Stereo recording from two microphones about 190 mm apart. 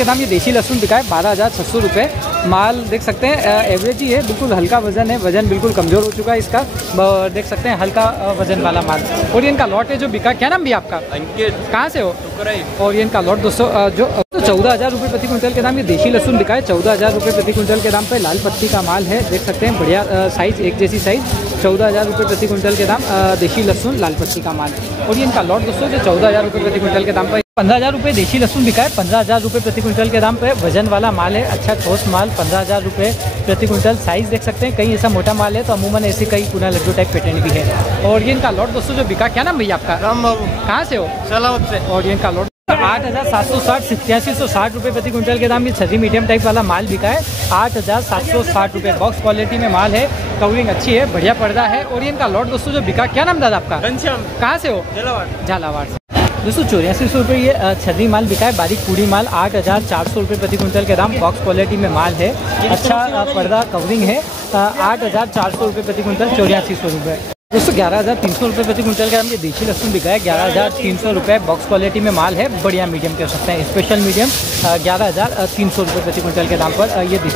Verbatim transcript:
दाम ये देसी लहसुन बिका है बारह हज़ार छः सौ रुपये। माल देख सकते हैं एवरेज ही है, बिल्कुल हल्का वजन है, वजन बिल्कुल कमज़ोर हो चुका है इसका, देख सकते हैं हल्का वजन वाला माल। और इनका लॉट है जो बिका, क्या नाम भी आपका? अंकित। कहाँ से हो? और इनका लॉट दोस्तों जो चौदह हज़ार रुपये प्रति क्विंटल के दाम ये देसी लहसुन बिका है, चौदह हज़ार रुपये प्रति क्विंटल के दाम पे। लाल पत्ती का माल है, देख सकते हैं बढ़िया साइज़, एक जैसी साइज़, चौदह हज़ार रुपये प्रति क्विंटल के दाम देसी लहसुन लाल पत्ती का माल। और ये इनका लॉट दोस्तों जो चौदह हज़ार रुपये प्रति क्विंटल के दाम पर पंद्रह हज़ार रुपये देसी लहसुन बिका है, पंद्रह हज़ार रुपये प्रति क्विंटल के दाम पे। वजन वाला माल है, अच्छा ठोस माल, पंद्रह हज़ार रुपये प्रति क्विंटल। साइज़ देख सकते हैं, कहीं ऐसा मोटा माल है तो अमूमन ऐसे कई पूरा लड्डू टाइप पेटेंट भी है। और ये इनका लॉट दोस्तों जो बिका, क्या नाम भैया आपका? राम बाबू। कहाँ से हो? सलावत से। और ये इनका लॉट आठ हज़ार सात सौ साठ सत्यासी सौ साठ रुपये प्रति क्विंटल के दाम ये छर्री मीडियम टाइप वाला माल बिका है, आठ हज़ार सात सौ साठ रुपये। बॉक्स क्वालिटी में माल है, कवरिंग अच्छी है, बढ़िया पर्दा है। और ये इनका लॉट दोस्तों जो बिका, क्या नाम दादा आपका? घनश्याम। कहाँ से हो? झालावाड़। झालावाड़ से। दोस्तों चौरासी सौ रुपये ये छर्री माल बिका है, बारीक पूड़ी माल, आठ हज़ार चार सौ रुपये प्रति क्विंटल के दाम। बॉक्स क्वालिटी में माल है, अच्छा पर्दा कवरिंग है, आठ हज़ार चार सौ रुपये प्रति क्विंटल, चौरासी सौ रुपये। दोस्तों ग्यारह हज़ार तीन सौ रुपये प्रति क्विंटल के दाम ये देसी लहसुन बिका है, ग्यारह हज़ार तीन सौ रुपये। बॉक्स क्वालिटी में माल है, बढ़िया मीडियम कह सकते हैं, स्पेशल मीडियम, ग्यारह हज़ार तीन सौ रुपये प्रति क्विंटल के दाम पर ये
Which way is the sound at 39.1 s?
Centre (ahead or behind).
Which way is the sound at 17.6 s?
20° left (ahead or behind).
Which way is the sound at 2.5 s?
5° left (ahead or behind).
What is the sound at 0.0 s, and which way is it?
Speech, centre (ahead or behind).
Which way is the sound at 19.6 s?
5° left (ahead or behind).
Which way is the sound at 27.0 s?
Centre (ahead or behind).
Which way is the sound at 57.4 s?
Centre (ahead or behind).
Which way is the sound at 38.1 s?
Centre (ahead or behind).